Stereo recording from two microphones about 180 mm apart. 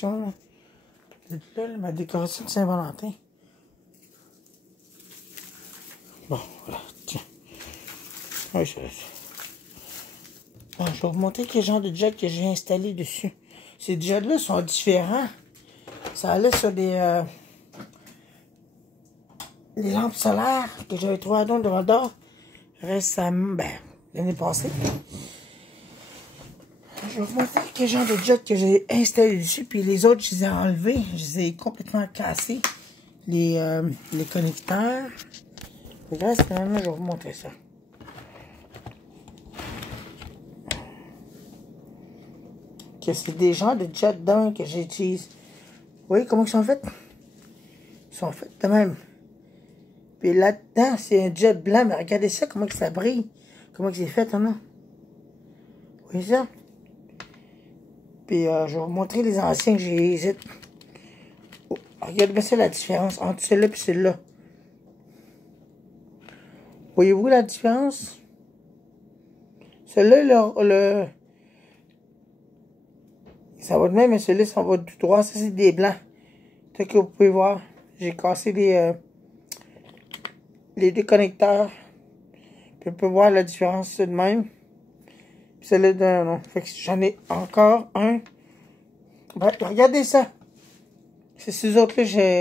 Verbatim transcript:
Medications से बनाते हैं। Oui, bon, je vais vous montrer quel genre de jug que j'ai installé dessus. Ces jugs-là sont différents. Ça allait sur des, euh, des lampes solaires que j'avais trouvées à Don Dorado récemment, ben, l'année passée. Je vais vous montrer quel genre de jug que j'ai installé dessus. Puis les autres, je les ai enlevés. Je les ai complètement cassés. Les, euh, les connecteurs. Et là, c'est maintenant, je vais vous montrer ça. Que c'est des genres de jug d'un que j'utilise. Vous voyez comment ils sont faits? Ils sont faits de même. Puis là-dedans, c'est un jug blanc. Mais regardez ça, comment que ça brille. Comment que c'est fait, hein? Vous voyez ça? Puis euh, je vais vous montrer les anciens que j'ai. Oh, regardez bien ça, la différence entre celui-là et celui-là. Voyez-vous la différence? Celui-là, le, le... ça va de même, mais celui-là, ça va tout droit. Ça, c'est des blancs. Tel que vous pouvez voir, j'ai cassé les, euh, les deux connecteurs. Puis on peut voir la différence, c'est de même. Puis celui-là, non. Fait que j'en ai encore un. Ben, regardez ça. C'est ces autres-là, j'ai...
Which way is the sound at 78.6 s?
5° right (ahead or behind).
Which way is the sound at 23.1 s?
5° left (ahead or behind).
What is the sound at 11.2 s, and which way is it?
Speech, 35° left (ahead or behind).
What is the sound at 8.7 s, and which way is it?
Speech, 55° left (ahead or behind).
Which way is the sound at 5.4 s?
45° left (ahead or behind).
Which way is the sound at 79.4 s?
Centre (ahead or behind).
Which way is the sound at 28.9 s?
5° left (ahead or behind).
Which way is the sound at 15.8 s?
30° left (ahead or behind).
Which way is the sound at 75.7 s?
10° left (ahead or behind).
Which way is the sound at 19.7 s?
30° left (ahead or behind).